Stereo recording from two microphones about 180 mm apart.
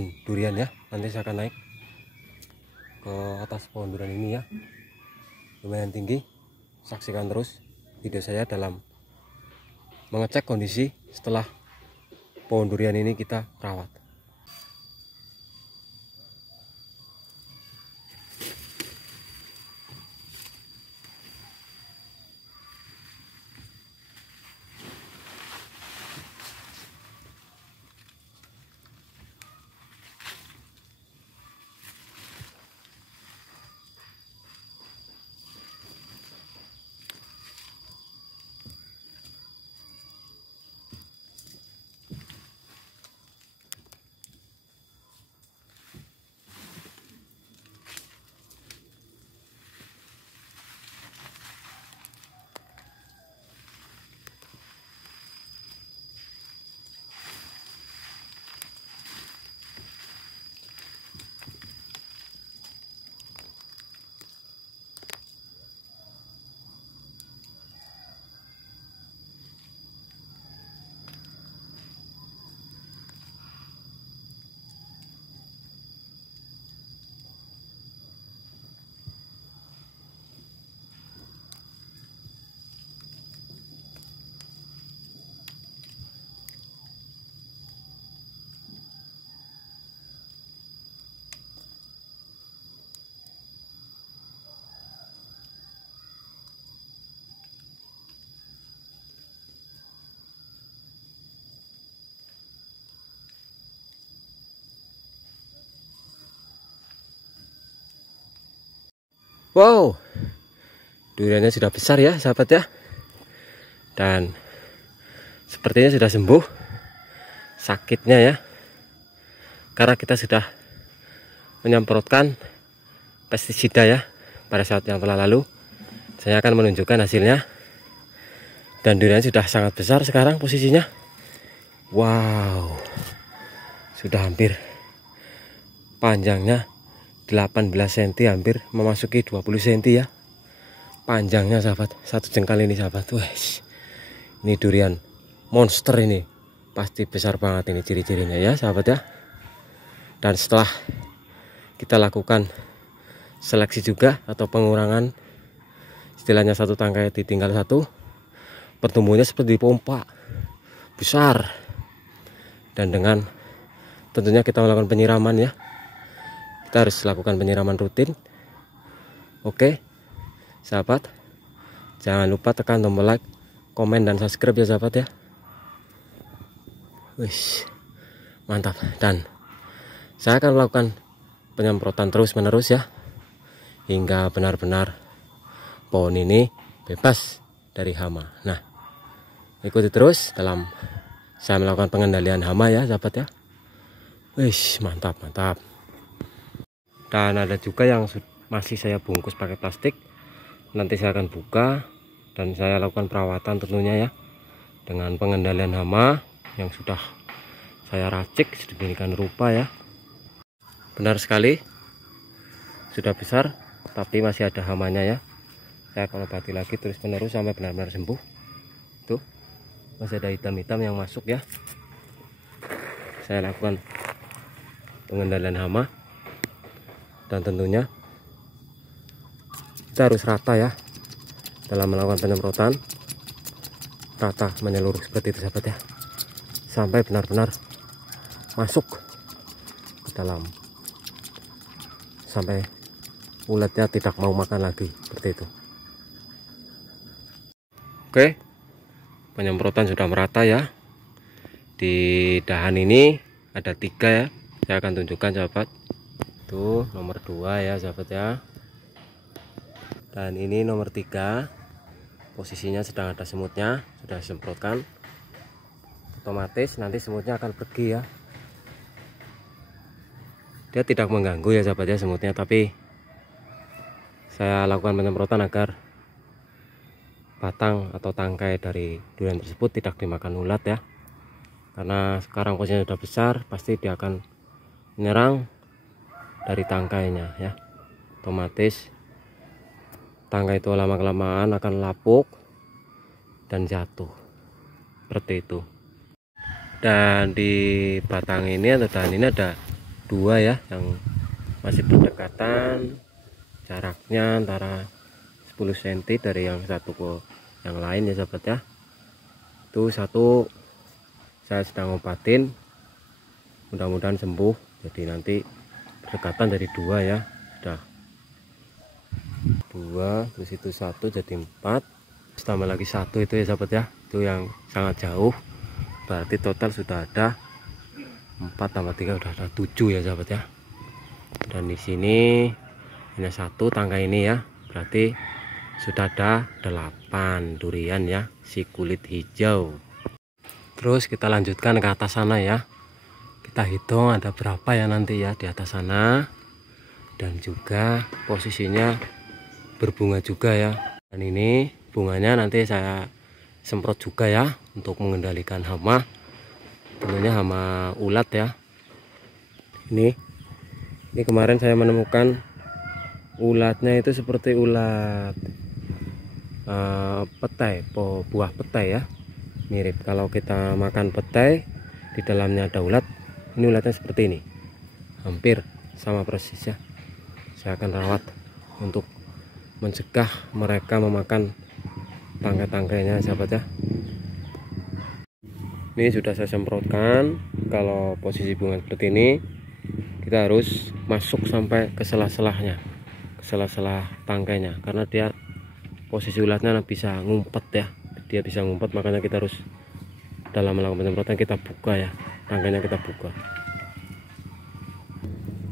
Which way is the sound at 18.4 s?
40° right (ahead or behind).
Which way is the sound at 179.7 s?
20° left (ahead or behind).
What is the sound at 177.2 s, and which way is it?
A man's voice, 20° left (ahead or behind).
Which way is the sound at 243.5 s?
15° right (ahead or behind).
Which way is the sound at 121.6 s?
10° left (ahead or behind).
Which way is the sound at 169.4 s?
20° left (ahead or behind).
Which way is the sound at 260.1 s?
5° right (ahead or behind).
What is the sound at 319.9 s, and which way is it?
Speech, 15° left (ahead or behind).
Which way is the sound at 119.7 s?
10° left (ahead or behind).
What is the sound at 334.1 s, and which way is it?
Speech, centre (ahead or behind).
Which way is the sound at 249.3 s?
Centre (ahead or behind).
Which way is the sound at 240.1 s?
10° right (ahead or behind).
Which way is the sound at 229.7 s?
10° right (ahead or behind).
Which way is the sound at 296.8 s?
5° left (ahead or behind).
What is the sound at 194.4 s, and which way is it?
A man's voice, 20° left (ahead or behind).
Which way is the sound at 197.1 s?
Centre (ahead or behind).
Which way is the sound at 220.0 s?
15° left (ahead or behind).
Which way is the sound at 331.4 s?
Centre (ahead or behind).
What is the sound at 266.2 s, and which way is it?
Speech, 10° left (ahead or behind).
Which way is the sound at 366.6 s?
10° left (ahead or behind).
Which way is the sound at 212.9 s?
10° left (ahead or behind).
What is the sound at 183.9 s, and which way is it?
A man's voice, 25° left (ahead or behind).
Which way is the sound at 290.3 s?
Centre (ahead or behind).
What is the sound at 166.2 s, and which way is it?
Chicken, 20° left (ahead or behind).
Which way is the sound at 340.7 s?
5° left (ahead or behind).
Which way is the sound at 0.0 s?
5° left (ahead or behind).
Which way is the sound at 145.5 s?
20° left (ahead or behind).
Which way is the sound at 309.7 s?
15° left (ahead or behind).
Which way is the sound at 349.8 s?
Centre (ahead or behind).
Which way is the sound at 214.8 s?
15° left (ahead or behind).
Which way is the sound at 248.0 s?
Centre (ahead or behind).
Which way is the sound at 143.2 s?
25° left (ahead or behind).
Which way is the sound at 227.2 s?
Centre (ahead or behind).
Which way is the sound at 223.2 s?
15° left (ahead or behind).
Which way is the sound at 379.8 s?
20° left (ahead or behind).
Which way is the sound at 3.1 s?
20° left (ahead or behind).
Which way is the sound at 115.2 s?
15° left (ahead or behind).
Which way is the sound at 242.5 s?
5° right (ahead or behind).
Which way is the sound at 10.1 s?
5° left (ahead or behind).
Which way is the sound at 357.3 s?
5° left (ahead or behind).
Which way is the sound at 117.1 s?
10° left (ahead or behind).